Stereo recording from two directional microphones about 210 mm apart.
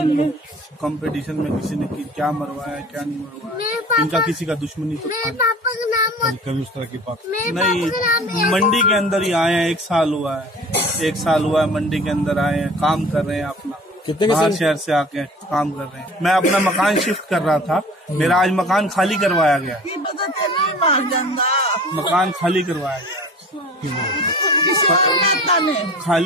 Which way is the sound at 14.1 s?
20° left (ahead or behind).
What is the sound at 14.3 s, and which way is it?
A man's voice, centre (ahead or behind).